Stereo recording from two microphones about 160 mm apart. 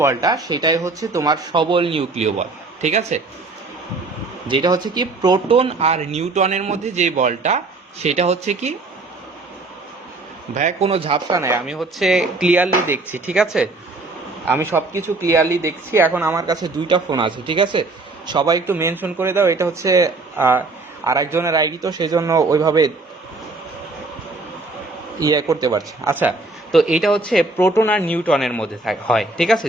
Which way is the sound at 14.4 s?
15° right (ahead or behind).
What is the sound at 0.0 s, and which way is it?
Speech, 20° right (ahead or behind).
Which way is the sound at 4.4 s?
30° right (ahead or behind).